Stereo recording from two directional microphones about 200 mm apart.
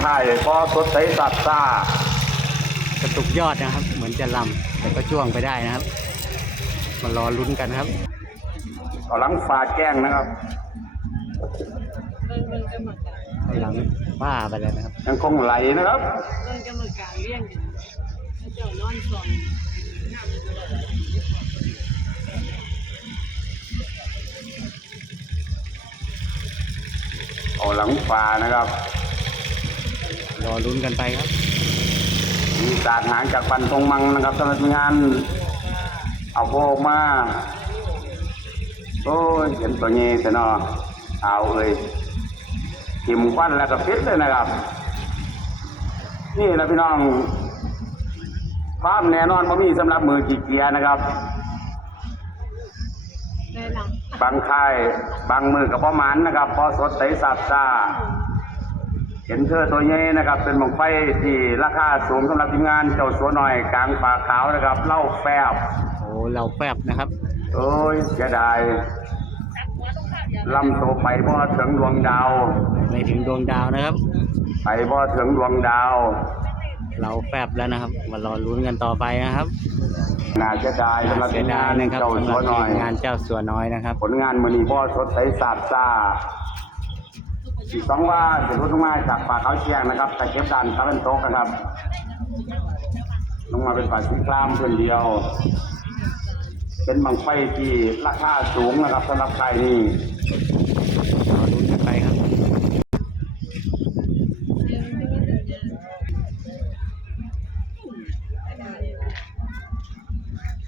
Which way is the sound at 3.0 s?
5° right (ahead or behind).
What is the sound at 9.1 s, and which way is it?
A man's voice, 20° left (ahead or behind).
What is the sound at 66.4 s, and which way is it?
A man's voice, 5° left (ahead or behind).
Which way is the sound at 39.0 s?
20° left (ahead or behind).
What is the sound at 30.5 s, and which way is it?
Speech, 5° left (ahead or behind).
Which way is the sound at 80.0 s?
15° left (ahead or behind).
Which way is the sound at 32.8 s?
20° left (ahead or behind).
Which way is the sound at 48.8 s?
20° left (ahead or behind).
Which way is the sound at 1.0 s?
5° right (ahead or behind).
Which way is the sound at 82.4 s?
20° left (ahead or behind).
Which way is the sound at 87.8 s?
15° left (ahead or behind).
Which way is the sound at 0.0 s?
10° right (ahead or behind).